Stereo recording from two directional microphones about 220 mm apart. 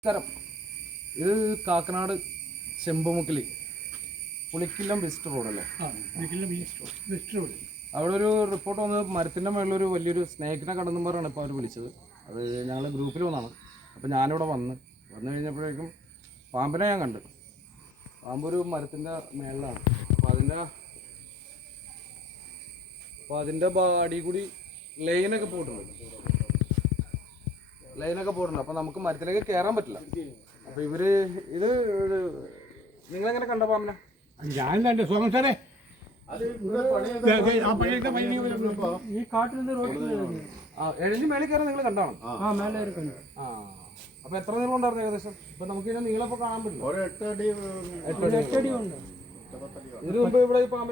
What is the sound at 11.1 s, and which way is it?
Speech, 30° right (ahead or behind).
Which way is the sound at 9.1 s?
30° right (ahead or behind).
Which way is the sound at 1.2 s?
10° right (ahead or behind).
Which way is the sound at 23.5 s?
45° right (ahead or behind).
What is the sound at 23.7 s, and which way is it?
Speech, 30° right (ahead or behind).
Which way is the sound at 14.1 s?
35° right (ahead or behind).